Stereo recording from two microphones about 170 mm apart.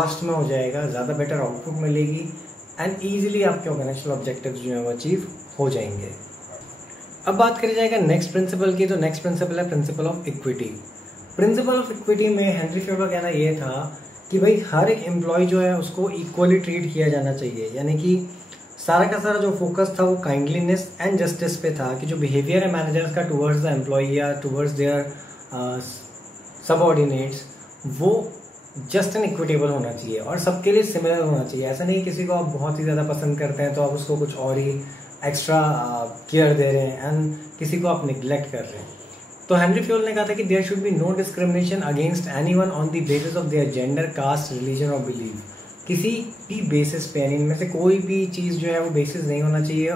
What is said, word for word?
Fast में हो जाएगा, ज़्यादा बेटर आउटपुट मिलेगी एंड ईजिली आपके ऑर्गेनाइजेशनल ऑब्जेक्टिव्स जो हैं वो अचीव हो जाएंगे। अब बात करी जाएगा नेक्स्ट प्रिंसिपल की, तो नेक्स्ट प्रिंसिपल है principle of equity. Principle of equity में हेनरी फोर्ड का कहना ये था कि भाई हर एक एम्प्लॉय जो है उसको इक्वली ट्रीट किया जाना चाहिए, यानी कि सारा का सारा जो फोकस था वो काइंडलीनेस एंड जस्टिस पे था कि जो बिहेवियर है मैनेजर्स का टुवर्ड्स द एम्प्लॉय या टुवर्ड्स देयर सबऑर्डिनेट्स वो जस्ट एंड इक्विटेबल होना चाहिए और सबके लिए सिमिलर होना चाहिए। ऐसा नहीं किसी को आप बहुत ही ज़्यादा पसंद करते हैं तो आप उसको कुछ और ही एक्स्ट्रा केयर दे रहे हैं एंड किसी को आप निगलेक्ट कर रहे हैं। तो हेनरी फोर्ड ने कहा था कि there should be no discrimination against anyone on the basis of their gender, cast, religion और बिलीफ। किसी भी बेसिस पे यानी इनमें से कोई भी चीज़ जो है वो बेसिस नहीं होना चाहिए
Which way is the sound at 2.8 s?
10° left (ahead or behind).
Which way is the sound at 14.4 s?
15° left (ahead or behind).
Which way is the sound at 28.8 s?
5° right (ahead or behind).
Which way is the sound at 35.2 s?
15° left (ahead or behind).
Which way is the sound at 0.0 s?
10° left (ahead or behind).